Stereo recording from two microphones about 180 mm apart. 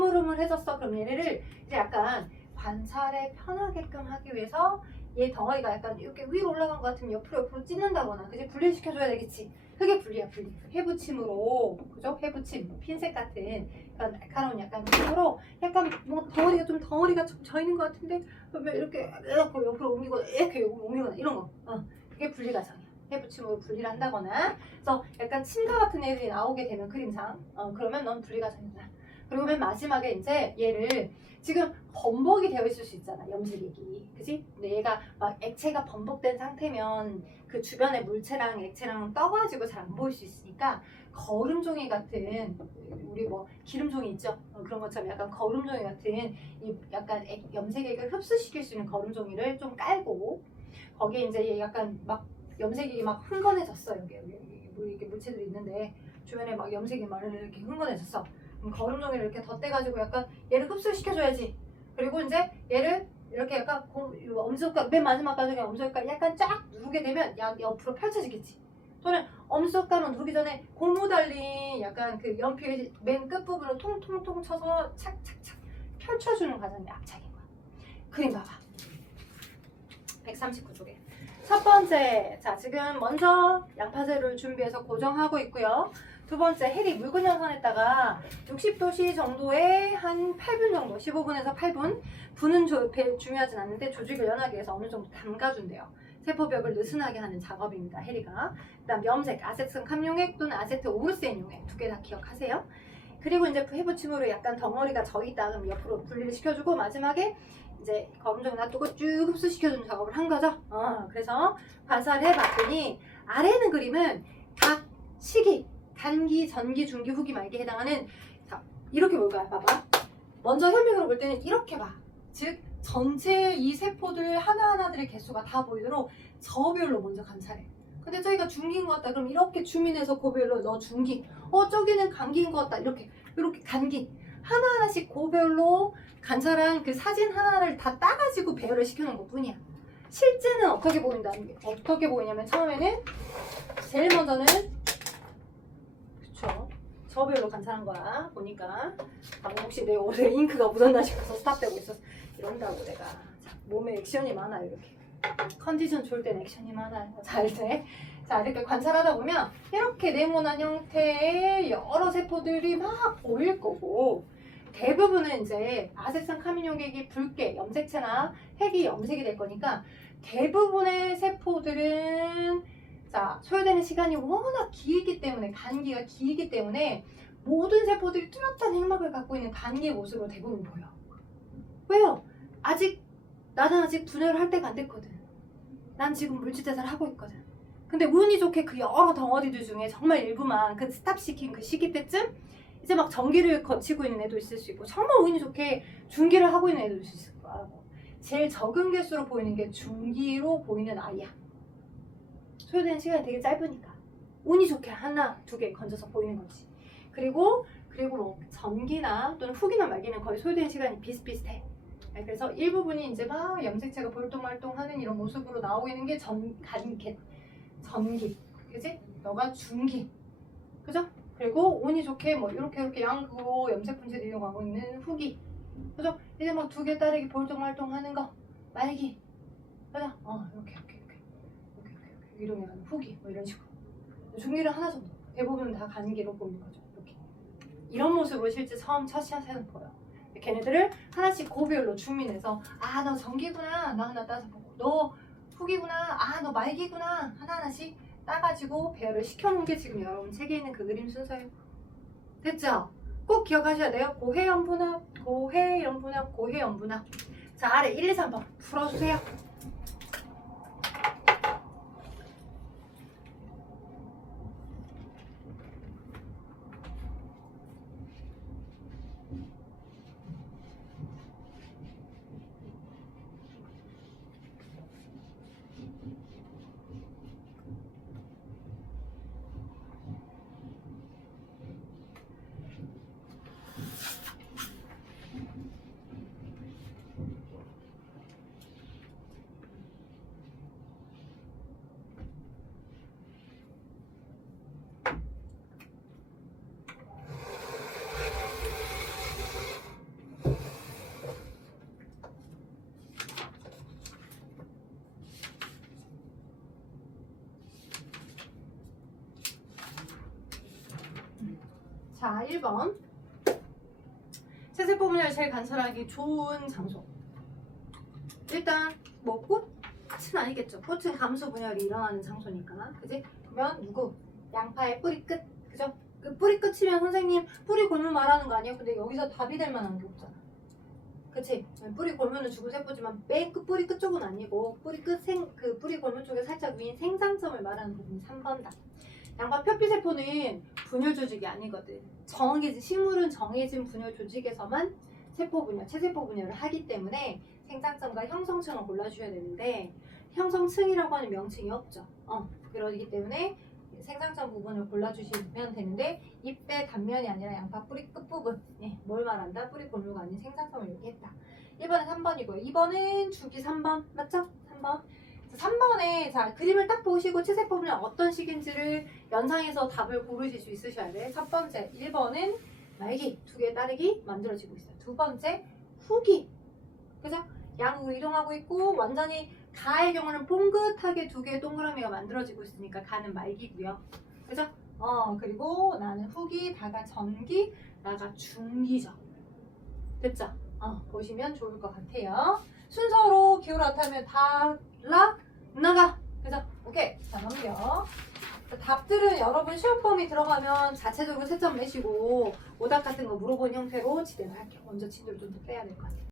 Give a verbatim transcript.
흐름을 해줬어. 그럼 얘네를 이제 약간 관찰에 편하게끔 하기 위해서 얘 덩어리가 약간 이렇게 위로 올라간 것 같으면 옆으로 옆으로 찢는다거나, 그지? 분리시켜줘야 되겠지. 그게 분리야, 분리. 해부침으로, 그죠? 해부침, 핀셋 같은 그런 날카로운 약간 힘으로 약간 뭐 덩어리가 좀 덩어리가 좀 져 있는 것 같은데 이렇게 이렇게 옆으로 옮기거나 이렇게 옮기거나 이런 거. 어, 그게 분리 과정이야. 해부침으로 분리를 한다거나. 그래서 약간 침과 같은 애들이 나오게 되면 그림상, 어, 그러면 넌 분리 과정이다. 그리고 맨 마지막에 이제 얘를 지금 범벅이 되어 있을 수 있잖아, 염질액이, 그지? 근데 얘가 막 액체가 범벅된 상태면 그 주변에 물체랑 액체랑 떠가지고 잘 안 보일 수 있으니까 거름종이 같은, 우리 뭐 기름종이 있죠? 어, 그런 것처럼 약간 거름종이 같은 이 약간 액, 염색액을 흡수시킬 수 있는 거름종이를 좀 깔고, 거기에 이제 얘 약간 막 염색액이 막 흥건해졌어. 여기 여기, 여기 이렇게 물체들이 있는데 주변에 막 염색이 막 이렇게 흥건해졌어. 거름종이를 이렇게 덧대가지고 약간 얘를 흡수시켜줘야지. 그리고 이제 얘를 이렇게 약간 엄지손가락, 맨 마지막까지 엄지손가락 약간 쫙 누르게 되면 약 옆으로 펼쳐지겠지. 또는 엄지손가락 누르기 전에 고무 달린 약간 그 연필 맨 끝부분으로 통통통 쳐서 착착착 펼쳐주는 과정이 압착인 거야. 그림 봐봐. 백삼십구 쪽에. 첫 번째, 자 지금 먼저 양파제를 준비해서 고정하고 있고요. 두 번째, 해리 묽은 연선에다가 육십 도씨 정도에 한 팔 분 정도, 십오 분에서 팔 분, 분은 조, 배, 중요하진 않는데 조직을 연하게 해서 어느 정도 담가준대요. 세포벽을 느슨하게 하는 작업입니다, 해리가. 그 다음 염색, 아세트산 캄용액 또는 아세트 오르센용액 두 개 다 기억하세요. 그리고 이제 해부침으로 약간 덩어리가 져 있다 그러면 옆으로 분리를 시켜주고, 마지막에 이제 거름종 놔두고 쭉 흡수시켜주는 작업을 한 거죠. 어, 그래서 관찰해 봤더니 아래 있는 그림은 각 시기, 단기, 전기, 중기, 후기, 말기에 해당하는, 자 이렇게 볼 거야. 봐봐. 먼저 현미경으로 볼 때는 이렇게 봐. 즉 전체 이 세포들 하나하나들의 개수가 다 보이도록 저별로 먼저 관찰해. 근데 저기가 중기인 것 같다. 그럼 이렇게 주민해서 고별로 너 중기. 어 저기는 감기인 것 같다. 이렇게 이렇게 간기. 하나하나씩 고별로 관찰한 그 사진 하나를 다 따가지고 배열을 시켜놓은 것 뿐이야. 실제는 어떻게 보인다는 게, 어떻게 보이냐면 처음에는 제일 먼저는 그쵸, 저별로 관찰한 거야. 보니까 방금 혹시 내 옷에 잉크가 묻었나 싶어서 스탑되고 있었어. 이런다고 내가. 자, 몸에 액션이 많아요. 이렇게 컨디션 좋을 땐 액션이 많아요. 자 이제 자 이렇게 관찰하다 보면 이렇게 네모난 형태의 여러 세포들이 막 보일 거고, 대부분은 이제 아세트산 캄용액이 붉게 염색체나 핵이 염색이 될 거니까 대부분의 세포들은 자 소요되는 시간이 워낙 길기 때문에, 간기가 길기 때문에 모든 세포들이 뚜렷한 핵막을 갖고 있는 간기의 모습으로 대부분 보여. 왜요? 아직 나는 아직 분해를 할 때가 안 됐거든. 난 지금 물질대사를 하고 있거든. 근데 운이 좋게 그 여러 덩어리들 중에 정말 일부만 그 스탑시킨 그 시기 때쯤 이제 막 전기를 거치고 있는 애도 있을 수 있고, 정말 운이 좋게 중기를 하고 있는 애도 있을 거야. 제일 적은 개수로 보이는 게 중기로 보이는 아이야. 소요되는 시간이 되게 짧으니까 운이 좋게 하나, 두 개 건져서 보이는 거지. 그리고 그리고 뭐 전기나 또는 후기나 말기는 거의 소요되는 시간이 비슷비슷해. 그래서 일부분이 이제 막 염색체가 볼똥말똥하는 이런 모습으로 나오는 게 전, 간기, 전기, 그지? 너가 중기, 그죠? 그리고 운이 좋게 뭐 이렇게 이렇게 양극으로 염색 분쇄를 이용하고 있는 후기, 그죠? 이제 막 두 개 따르기 볼똥말똥하는 거 말기, 그죠? 어 이렇게 이렇게 이렇게 이렇게 이렇게 이동해가는 후기, 뭐 이런 식으로. 중기는 하나 정도, 대부분은 다 간기로 보이는 거죠. 이렇게 이런 모습으로 실제 처음 첫 샷에는 보여. 걔네들을 하나씩 고별로 주민해서 아 너 전기구나, 너 하나 따서 보고, 너 후기구나, 아 너 말기구나, 하나하나씩 따가지고 배열을 시켜놓은 게 지금 여러분 책에 있는 그 그림 순서예요. 됐죠? 꼭 기억하셔야 돼요. 고해연분합, 고해연분합, 고해연분합. 자, 아래 일, 이, 삼 번 풀어주세요. 자, 일 번. 세세포 분야를 제일 관찰하기 좋은 장소. 일단 뭐 꽃은 아니겠죠. 꽃은 감수 분열이 일어나는 장소니까. 그지? 그러면 누구? 양파의 뿌리 끝. 그죠? 그 뿌리 끝이면 선생님 뿌리 골문 말하는 거 아니에요? 근데 여기서 답이 될 만한 게 없잖아. 그치? 뿌리 골문은 죽은 세포지만 맨 끝 뿌리 끝 쪽은 아니고 뿌리 끝 생, 그 뿌리 골문 쪽에 살짝 위인 생장점을 말하는 부분이 삼 번다. 양파 표피세포는 분열 조직이 아니거든. 정해진, 식물은 정해진 분열 조직에서만 세포 분열, 체세포 분열을 하기 때문에 생장점과 형성층을 골라주셔야 되는데 형성층이라고 하는 명칭이 없죠. 어, 그러기 때문에 생장점 부분을 골라주시면 되는데 잎의 단면이 아니라 양파 뿌리 끝부분. 예, 뭘 말한다? 뿌리 골무가 아닌 생장점을 얘기했다. 일 번은 삼 번이고요. 이 번은 주기 삼 번. 맞죠? 삼 번. 삼 번에 자 그림을 딱 보시고 체세포 분열 어떤 식인지를 연상해서 답을 고르실 수 있으셔야 돼. 첫 번째 일 번은 말기 두 개 따르기 만들어지고 있어요. 두 번째 후기, 그죠? 양으로 이동하고 있고 완전히 가의 경우는 뽕긋하게 두 개의 동그라미가 만들어지고 있으니까 가는 말기고요, 그죠? 어 그리고 나는 후기, 다가 전기, 나가 중기죠. 됐죠? 어 보시면 좋을 것 같아요. 순서로 기호 나타나면 달라 나가, 그죠? 오케이, 자 넘겨. 답들은 여러분 시험 범위 들어가면 자체적으로 세 점 내시고 오답 같은 거 물어본 형태로 진행을 할게요. 먼저 진도를 좀 더 빼야 될 것 같아요.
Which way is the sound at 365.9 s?
20° left (ahead or behind).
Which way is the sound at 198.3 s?
5° right (ahead or behind).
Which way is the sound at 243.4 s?
Centre (ahead or behind).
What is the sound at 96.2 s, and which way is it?
A woman's voice, 10° right (ahead or behind).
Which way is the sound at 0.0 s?
10° right (ahead or behind).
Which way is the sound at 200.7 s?
Centre (ahead or behind).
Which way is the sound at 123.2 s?
35° left (ahead or behind).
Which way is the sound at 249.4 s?
5° right (ahead or behind).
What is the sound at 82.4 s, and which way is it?
Speech, 10° right (ahead or behind).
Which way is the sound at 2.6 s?
10° right (ahead or behind).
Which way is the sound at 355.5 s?
20° left (ahead or behind).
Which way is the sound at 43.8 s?
5° right (ahead or behind).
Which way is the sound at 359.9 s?
20° left (ahead or behind).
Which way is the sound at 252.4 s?
5° right (ahead or behind).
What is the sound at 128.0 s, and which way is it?
A woman's voice, 35° left (ahead or behind).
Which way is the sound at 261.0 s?
5° right (ahead or behind).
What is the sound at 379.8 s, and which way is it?
Speech, 15° left (ahead or behind).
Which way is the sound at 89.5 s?
10° right (ahead or behind).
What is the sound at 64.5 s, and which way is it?
A woman's voice, 10° right (ahead or behind).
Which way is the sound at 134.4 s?
10° right (ahead or behind).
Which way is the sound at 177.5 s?
5° right (ahead or behind).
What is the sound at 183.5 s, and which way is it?
Speech, 5° right (ahead or behind).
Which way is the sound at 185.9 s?
Centre (ahead or behind).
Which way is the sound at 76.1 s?
Centre (ahead or behind).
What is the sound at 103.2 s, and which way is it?
A woman's voice, 10° right (ahead or behind).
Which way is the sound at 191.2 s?
Centre (ahead or behind).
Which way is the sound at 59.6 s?
5° right (ahead or behind).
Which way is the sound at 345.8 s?
20° left (ahead or behind).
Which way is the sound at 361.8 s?
20° left (ahead or behind).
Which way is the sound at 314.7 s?
15° left (ahead or behind).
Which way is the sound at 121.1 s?
35° left (ahead or behind).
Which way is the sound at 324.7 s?
20° left (ahead or behind).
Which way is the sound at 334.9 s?
20° left (ahead or behind).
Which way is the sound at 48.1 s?
5° right (ahead or behind).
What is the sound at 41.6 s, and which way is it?
A woman's voice, centre (ahead or behind).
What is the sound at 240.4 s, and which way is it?
A woman's voice, 5° right (ahead or behind).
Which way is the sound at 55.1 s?
10° right (ahead or behind).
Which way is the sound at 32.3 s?
Centre (ahead or behind).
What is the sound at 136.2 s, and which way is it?
Speech, centre (ahead or behind).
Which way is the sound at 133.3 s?
Centre (ahead or behind).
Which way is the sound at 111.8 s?
10° right (ahead or behind).